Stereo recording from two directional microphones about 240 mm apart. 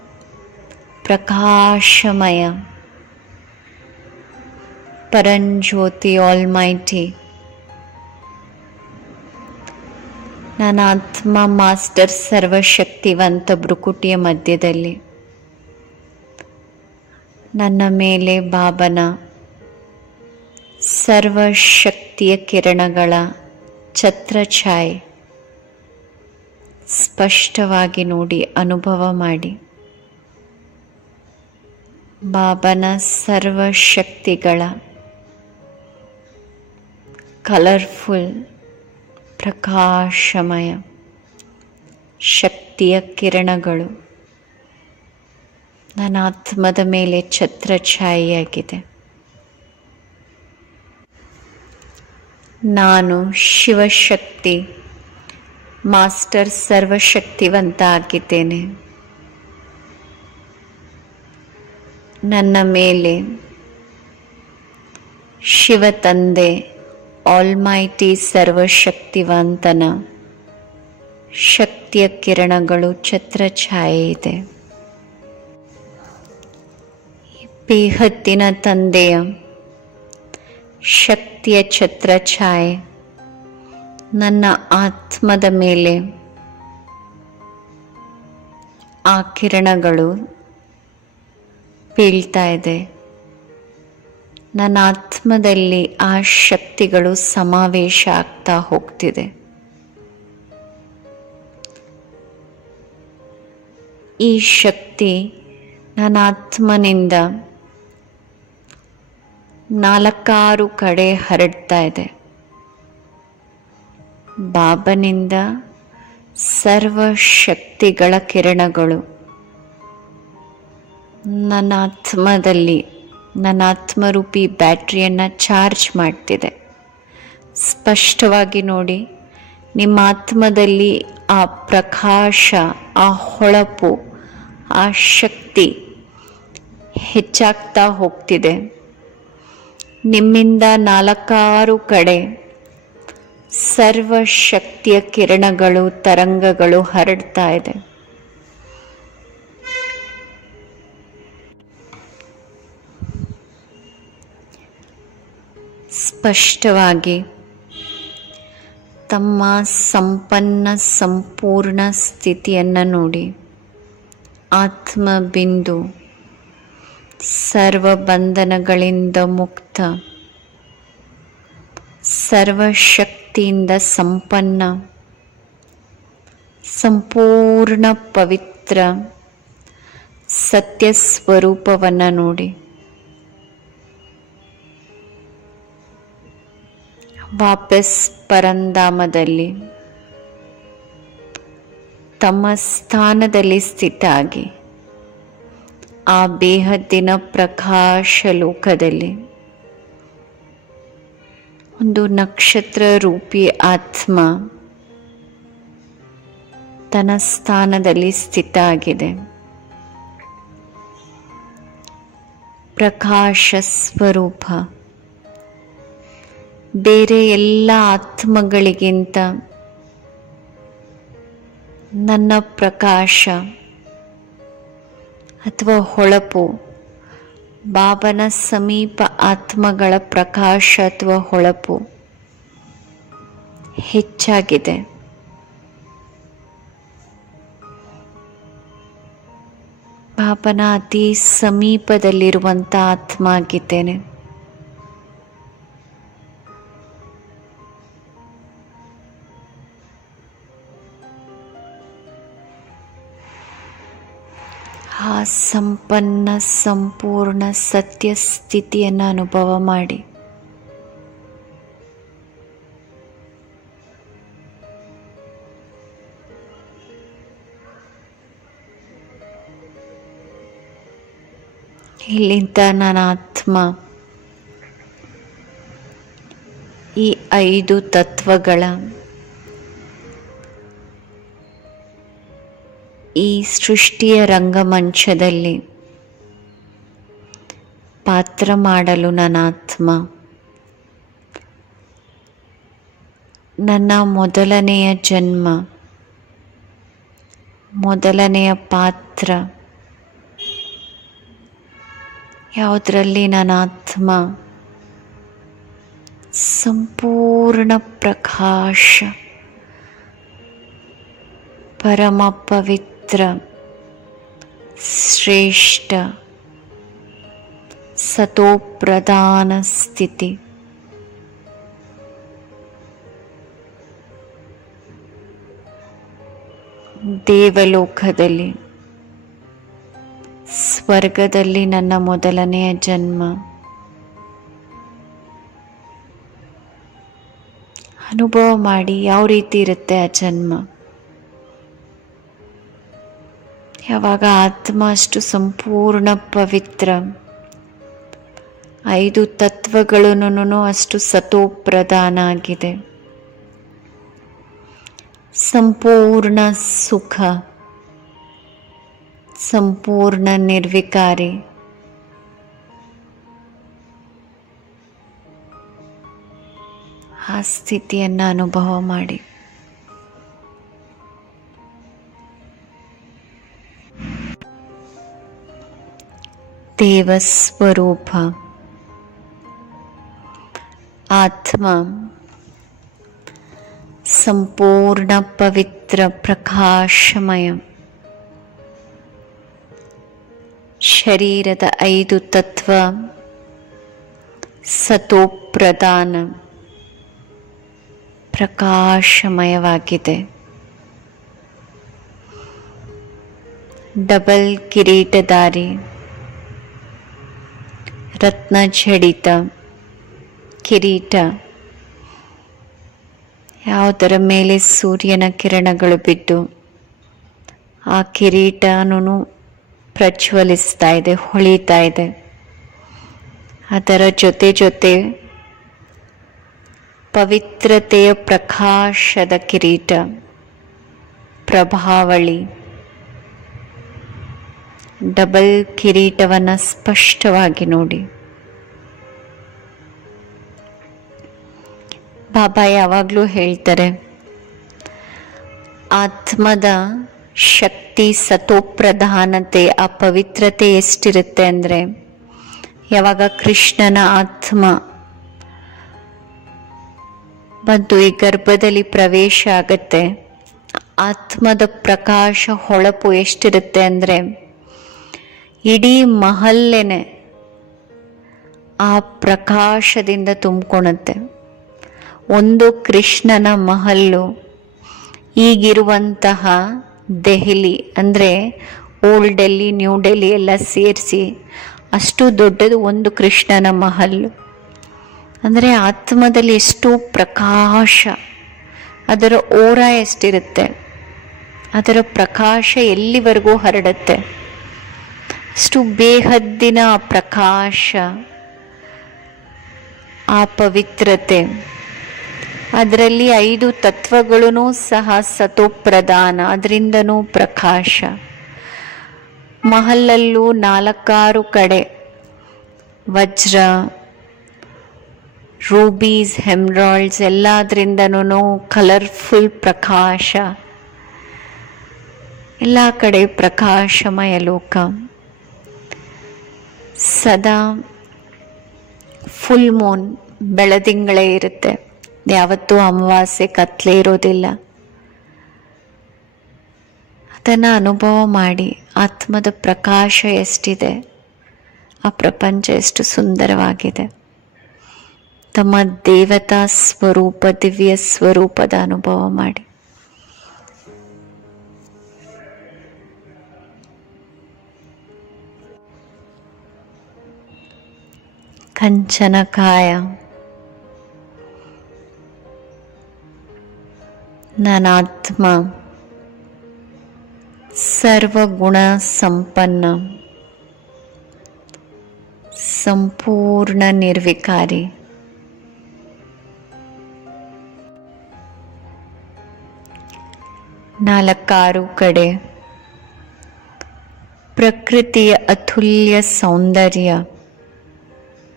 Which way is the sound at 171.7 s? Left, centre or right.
Right.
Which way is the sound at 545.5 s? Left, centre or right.
Right.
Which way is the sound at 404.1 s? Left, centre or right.
Right.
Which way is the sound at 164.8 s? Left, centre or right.
Right.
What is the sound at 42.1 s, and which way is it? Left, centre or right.
A man's voice, right.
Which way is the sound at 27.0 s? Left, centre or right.
Right.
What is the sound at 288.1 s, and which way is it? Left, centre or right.
Speech, right.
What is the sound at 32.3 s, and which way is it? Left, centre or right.
A woman's voice, right.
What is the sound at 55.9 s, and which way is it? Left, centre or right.
A woman's voice, right.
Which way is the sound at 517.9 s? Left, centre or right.
Right.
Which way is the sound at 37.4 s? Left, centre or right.
Right.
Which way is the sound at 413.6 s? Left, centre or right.
Right.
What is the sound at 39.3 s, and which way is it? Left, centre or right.
A woman's voice, right.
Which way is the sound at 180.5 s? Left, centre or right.
Right.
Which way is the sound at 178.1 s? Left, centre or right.
Right.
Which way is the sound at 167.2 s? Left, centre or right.
Right.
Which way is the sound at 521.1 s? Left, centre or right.
Centre.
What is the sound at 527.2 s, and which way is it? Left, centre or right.
A woman's voice, right.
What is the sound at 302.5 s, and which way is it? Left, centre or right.
Speech, right.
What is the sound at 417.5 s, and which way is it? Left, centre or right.
Speech, right.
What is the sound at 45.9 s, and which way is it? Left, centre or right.
A woman's voice, right.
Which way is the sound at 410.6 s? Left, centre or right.
Right.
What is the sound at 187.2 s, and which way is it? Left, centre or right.
A woman's voice, right.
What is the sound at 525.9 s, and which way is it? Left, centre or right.
Music, right.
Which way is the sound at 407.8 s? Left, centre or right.
Right.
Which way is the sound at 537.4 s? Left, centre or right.
Right.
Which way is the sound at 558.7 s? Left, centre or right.
Right.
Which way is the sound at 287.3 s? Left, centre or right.
Right.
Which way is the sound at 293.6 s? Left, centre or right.
Right.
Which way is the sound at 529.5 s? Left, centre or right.
Right.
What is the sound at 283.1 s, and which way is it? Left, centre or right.
Speech, right.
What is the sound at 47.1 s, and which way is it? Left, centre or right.
A woman's voice, right.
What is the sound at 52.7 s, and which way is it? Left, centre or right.
A woman's voice, right.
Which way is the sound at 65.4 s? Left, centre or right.
Right.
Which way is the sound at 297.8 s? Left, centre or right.
Right.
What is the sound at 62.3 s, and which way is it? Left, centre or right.
A woman's voice, right.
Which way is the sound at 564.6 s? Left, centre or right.
Right.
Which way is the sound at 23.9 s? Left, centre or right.
Right.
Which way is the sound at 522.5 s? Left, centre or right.
Right.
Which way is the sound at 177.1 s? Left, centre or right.
Right.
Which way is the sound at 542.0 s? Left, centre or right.
Right.